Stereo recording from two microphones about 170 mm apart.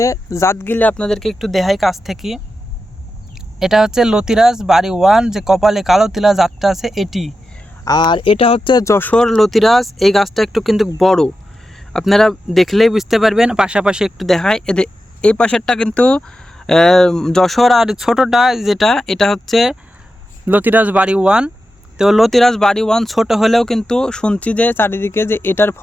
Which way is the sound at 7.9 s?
25° left (ahead or behind).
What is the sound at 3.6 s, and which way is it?
Speech, 5° right (ahead or behind).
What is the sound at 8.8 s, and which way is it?
Speech, 15° left (ahead or behind).